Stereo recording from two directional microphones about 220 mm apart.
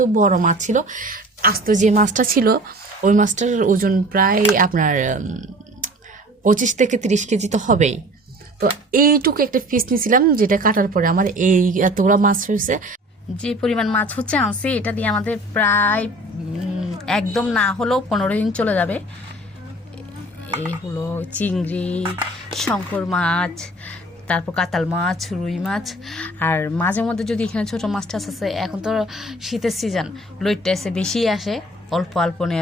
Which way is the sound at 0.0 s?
35° right (ahead or behind).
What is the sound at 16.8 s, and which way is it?
A woman's voice, centre (ahead or behind).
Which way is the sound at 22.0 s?
20° right (ahead or behind).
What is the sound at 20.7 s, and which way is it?
Cutlery, 5° left (ahead or behind).